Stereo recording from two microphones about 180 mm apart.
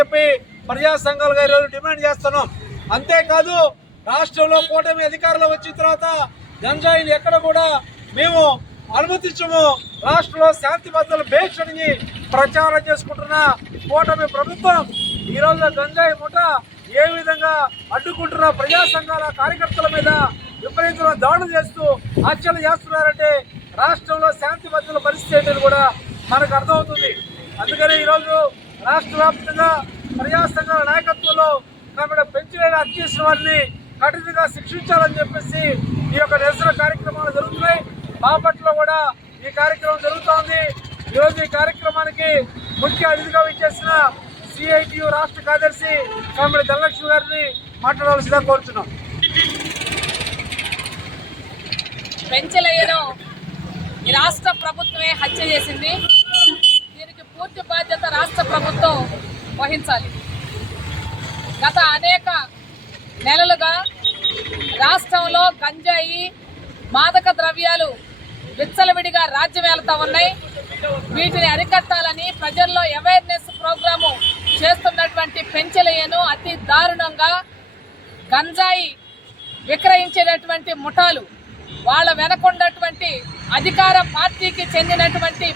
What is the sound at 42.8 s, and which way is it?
Speech, 15° right (ahead or behind).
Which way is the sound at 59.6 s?
Centre (ahead or behind).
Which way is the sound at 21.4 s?
15° right (ahead or behind).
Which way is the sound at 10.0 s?
5° left (ahead or behind).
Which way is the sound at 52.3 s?
Centre (ahead or behind).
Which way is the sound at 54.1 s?
5° left (ahead or behind).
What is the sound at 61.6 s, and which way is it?
Speech, centre (ahead or behind).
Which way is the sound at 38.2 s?
20° right (ahead or behind).